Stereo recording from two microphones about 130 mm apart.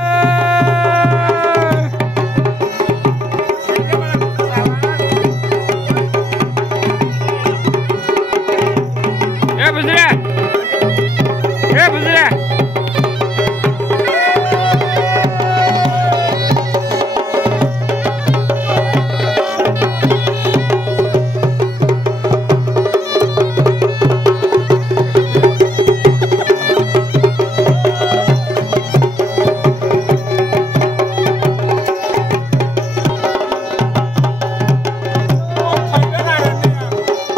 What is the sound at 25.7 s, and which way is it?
Music, 45° right (ahead or behind).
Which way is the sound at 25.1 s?
60° right (ahead or behind).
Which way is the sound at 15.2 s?
35° right (ahead or behind).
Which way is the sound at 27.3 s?
30° right (ahead or behind).